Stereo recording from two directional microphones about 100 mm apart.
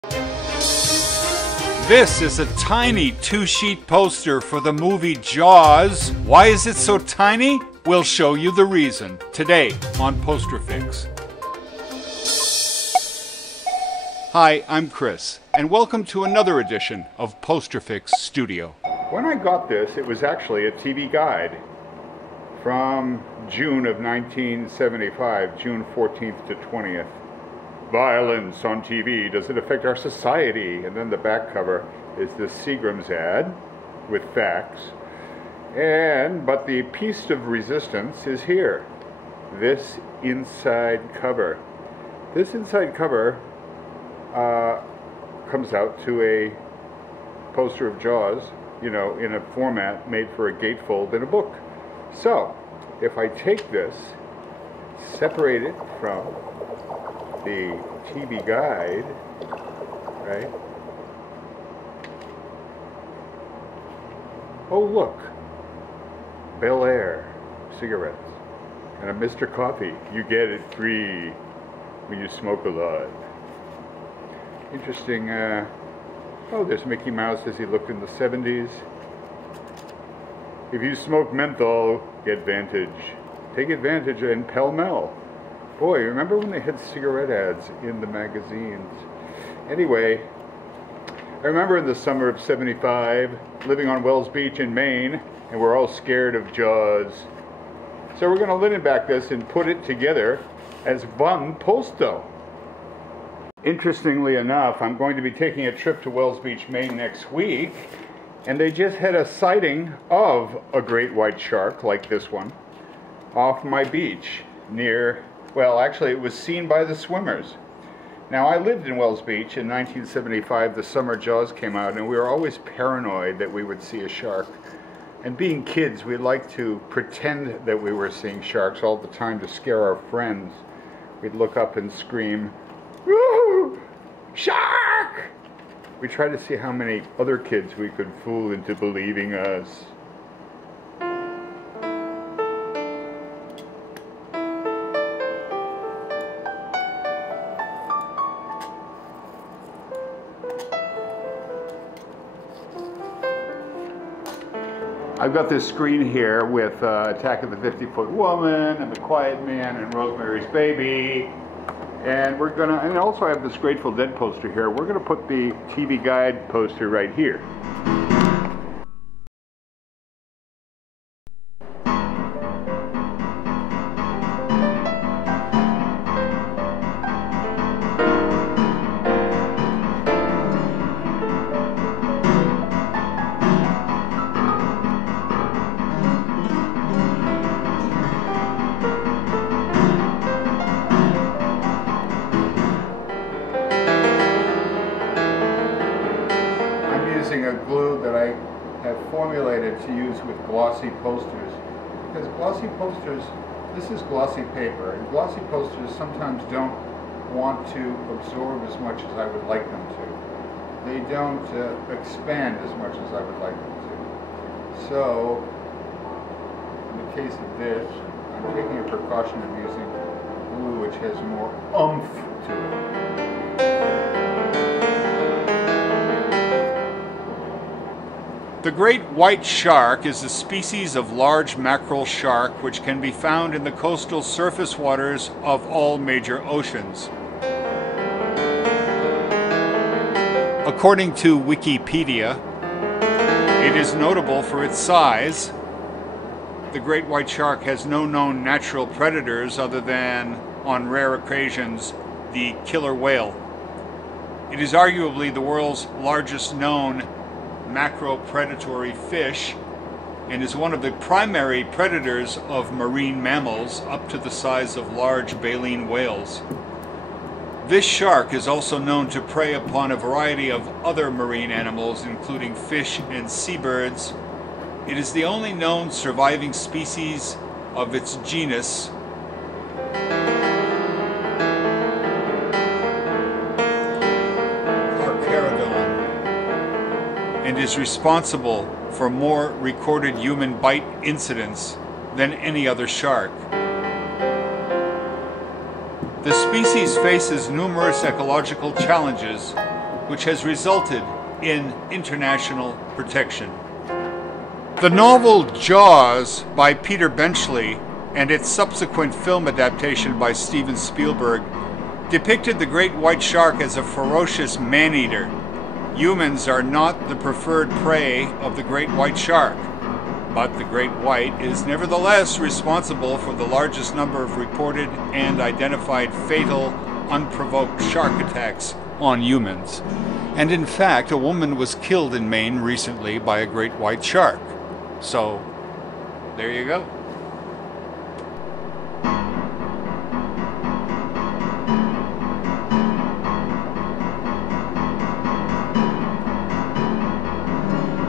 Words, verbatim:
This is a tiny two-sheet poster for the movie Jaws. Why is it so tiny? We'll show you the reason today on Posterfix. Hi, I'm Chris, and welcome to another edition of Posterfix Studio. When I got this, it was actually a T V guide from June of nineteen seventy-five, June fourteenth to twentieth. Violence on T V, does it affect our society? And then the back cover is the Seagram's ad with facts. And, but the piece of resistance is here. This inside cover. This inside cover uh, comes out to a poster of Jaws, you know, in a format made for a gatefold in a book. So, if I take this, separate it from the T V guide, right? Oh look, Bel Air cigarettes and a Mister Coffee. You get it free when you smoke a lot. Interesting. Uh, oh, there's Mickey Mouse as he looked in the seventies. If you smoke menthol, get Vantage. Take advantage and pell-mell. Boy, remember when they had cigarette ads in the magazines? Anyway, I remember in the summer of seventy-five, living on Wells Beach in Maine, and we're all scared of Jaws. So we're going to linen back this and put it together as one poster. Interestingly enough, I'm going to be taking a trip to Wells Beach, Maine next week, and they just had a sighting of a great white shark like this one off my beach near, well, actually it was seen by the swimmers. Now, I lived in Wells Beach in nineteen seventy-five, the summer Jaws came out, and we were always paranoid that we would see a shark. And being kids, we liked to pretend that we were seeing sharks all the time to scare our friends. We'd look up and scream, "Woo! Shark!" We tried to see how many other kids we could fool into believing us. I've got this screen here with uh, Attack of the fifty-foot Woman and The Quiet Man and Rosemary's Baby. And we're gonna, and also I have this Grateful Dead poster here. We're gonna put the T V guide poster right here. I'm using a glue that I have formulated to use with glossy posters, because glossy posters, this is glossy paper, and glossy posters sometimes don't want to absorb as much as I would like them to. They don't uh, expand as much as I would like them to. So, in the case of this, I'm taking a precaution of using glue which has more oomph to it. The great white shark is a species of large mackerel shark which can be found in the coastal surface waters of all major oceans. According to Wikipedia, it is notable for its size. The great white shark has no known natural predators other than, on rare occasions, the killer whale. It is arguably the world's largest known macropredatory fish and is one of the primary predators of marine mammals up to the size of large baleen whales. This shark is also known to prey upon a variety of other marine animals, including fish and seabirds. It is the only known surviving species of its genus. And is responsible for more recorded human bite incidents than any other shark. The species faces numerous ecological challenges, which has resulted in international protection. The novel Jaws by Peter Benchley and its subsequent film adaptation by Steven Spielberg depicted the great white shark as a ferocious man-eater. Humans are not the preferred prey of the great white shark, but the great white is nevertheless responsible for the largest number of reported and identified fatal, unprovoked shark attacks on humans. And in fact, a woman was killed in Maine recently by a great white shark. So, there you go.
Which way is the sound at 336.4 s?
Centre (ahead or behind).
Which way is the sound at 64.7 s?
20° right (ahead or behind).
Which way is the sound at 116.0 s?
10° right (ahead or behind).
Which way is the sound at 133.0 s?
15° right (ahead or behind).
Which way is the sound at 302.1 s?
Centre (ahead or behind).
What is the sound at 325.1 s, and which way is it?
Speech, centre (ahead or behind).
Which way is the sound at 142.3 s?
20° right (ahead or behind).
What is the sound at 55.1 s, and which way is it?
Speech, 15° right (ahead or behind).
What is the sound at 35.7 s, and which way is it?
Speech, 20° right (ahead or behind).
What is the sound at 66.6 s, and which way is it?
Speech, 20° right (ahead or behind).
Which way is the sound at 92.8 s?
15° right (ahead or behind).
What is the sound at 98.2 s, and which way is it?
Speech, 15° right (ahead or behind).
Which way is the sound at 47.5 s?
20° right (ahead or behind).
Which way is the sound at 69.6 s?
20° right (ahead or behind).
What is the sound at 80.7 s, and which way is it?
Speech, 20° right (ahead or behind).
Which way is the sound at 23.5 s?
15° right (ahead or behind).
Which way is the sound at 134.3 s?
15° right (ahead or behind).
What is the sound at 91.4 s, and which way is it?
Speech, 15° right (ahead or behind).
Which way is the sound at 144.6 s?
25° right (ahead or behind).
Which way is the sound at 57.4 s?
20° right (ahead or behind).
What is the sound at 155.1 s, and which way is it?
Speech, 20° left (ahead or behind).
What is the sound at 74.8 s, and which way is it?
Speech, 20° right (ahead or behind).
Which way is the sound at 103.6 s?
25° right (ahead or behind).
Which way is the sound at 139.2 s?
15° right (ahead or behind).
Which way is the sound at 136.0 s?
20° right (ahead or behind).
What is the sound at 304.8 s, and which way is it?
A man's voice, centre (ahead or behind).